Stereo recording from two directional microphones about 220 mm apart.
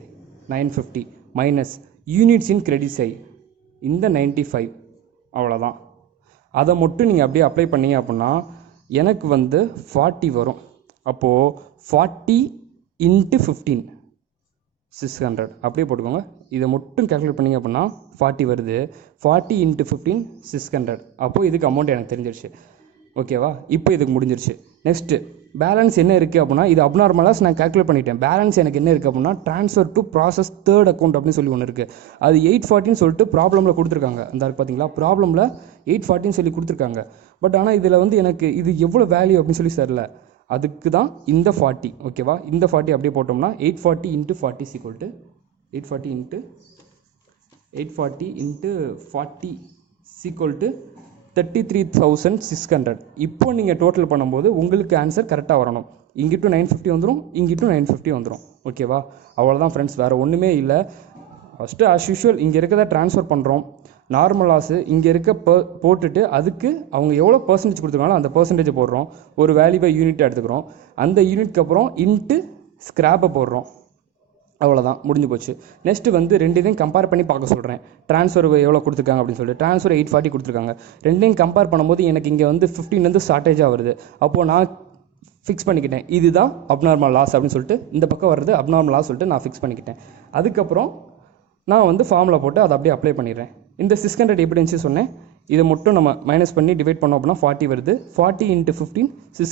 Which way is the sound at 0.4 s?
40° right (ahead or behind).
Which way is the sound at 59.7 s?
40° right (ahead or behind).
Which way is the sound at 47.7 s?
45° right (ahead or behind).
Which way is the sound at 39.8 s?
45° right (ahead or behind).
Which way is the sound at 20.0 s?
40° right (ahead or behind).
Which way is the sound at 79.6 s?
45° right (ahead or behind).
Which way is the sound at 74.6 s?
40° right (ahead or behind).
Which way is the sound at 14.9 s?
45° right (ahead or behind).